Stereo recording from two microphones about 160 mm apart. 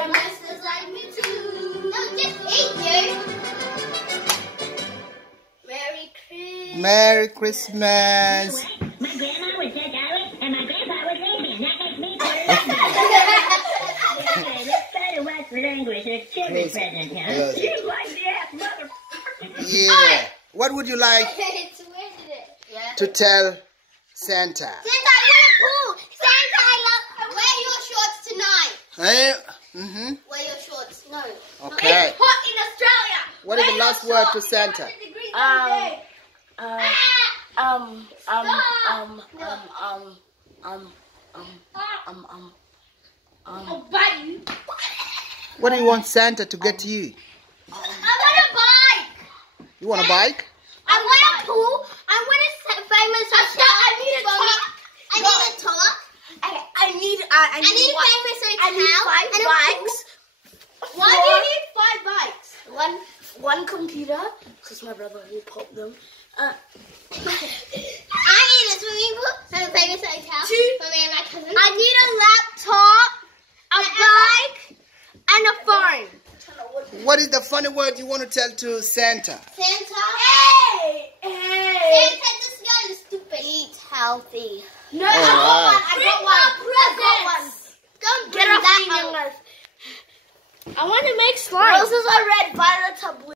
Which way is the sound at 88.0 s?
5° right (ahead or behind).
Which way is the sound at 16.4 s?
55° right (ahead or behind).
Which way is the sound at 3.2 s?
25° left (ahead or behind).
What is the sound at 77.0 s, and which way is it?
A man's voice, 25° right (ahead or behind).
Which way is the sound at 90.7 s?
40° left (ahead or behind).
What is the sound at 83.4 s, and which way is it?
Child singing, 20° right (ahead or behind).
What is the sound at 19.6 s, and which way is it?
Speech, 25° right (ahead or behind).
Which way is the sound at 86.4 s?
25° left (ahead or behind).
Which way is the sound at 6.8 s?
15° right (ahead or behind).